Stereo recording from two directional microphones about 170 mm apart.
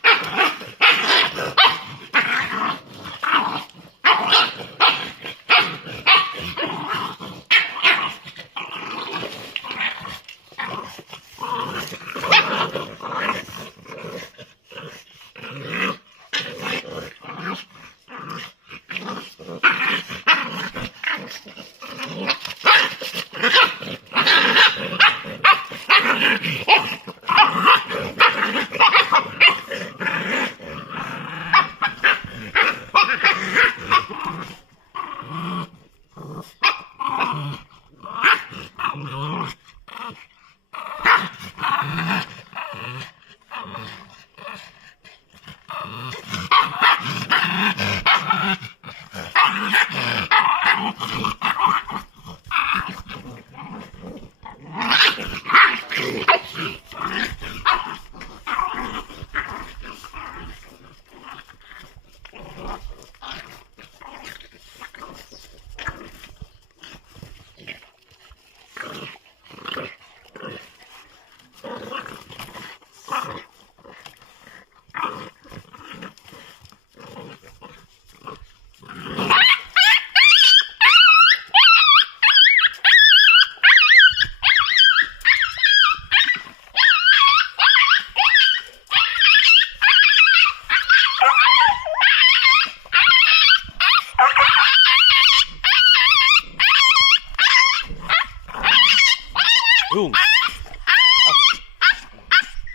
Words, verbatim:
Boom.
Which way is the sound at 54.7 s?
20° left (ahead or behind).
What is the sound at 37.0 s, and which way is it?
Dog, 20° left (ahead or behind).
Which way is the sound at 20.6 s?
15° right (ahead or behind).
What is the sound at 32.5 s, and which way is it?
Dog, 10° left (ahead or behind).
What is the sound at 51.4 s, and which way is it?
Dog, 30° left (ahead or behind).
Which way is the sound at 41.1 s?
15° left (ahead or behind).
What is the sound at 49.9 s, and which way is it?
Dog, 25° left (ahead or behind).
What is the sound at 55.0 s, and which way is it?
Dog, centre (ahead or behind).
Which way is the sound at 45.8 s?
20° left (ahead or behind).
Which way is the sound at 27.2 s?
10° right (ahead or behind).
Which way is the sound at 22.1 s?
Centre (ahead or behind).